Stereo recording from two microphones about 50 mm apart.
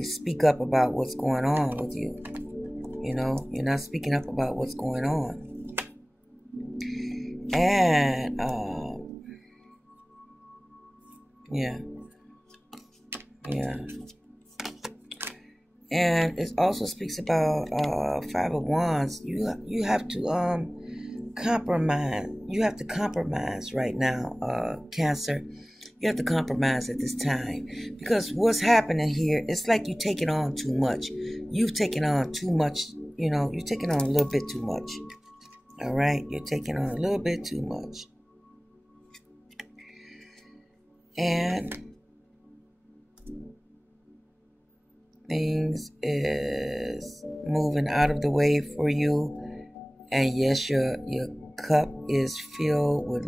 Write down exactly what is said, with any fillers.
speak up about what's going on with you. You know, you're not speaking up about what's going on. And, uh, yeah, yeah. And it also speaks about uh, Five of Wands. You you have to um compromise. You have to compromise right now, uh, Cancer. You have to compromise at this time, because what's happening here, it's like you're taking on too much. You've taken on too much, you know, you're taking on a little bit too much. All right? You're taking on a little bit too much. And things is moving out of the way for you. And yes, your, your cup is filled with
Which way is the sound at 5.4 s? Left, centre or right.
Right.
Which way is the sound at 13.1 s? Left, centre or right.
Right.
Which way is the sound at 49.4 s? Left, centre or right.
Centre.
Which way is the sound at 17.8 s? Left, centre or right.
Centre.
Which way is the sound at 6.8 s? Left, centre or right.
Centre.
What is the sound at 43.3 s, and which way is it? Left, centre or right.
Music, right.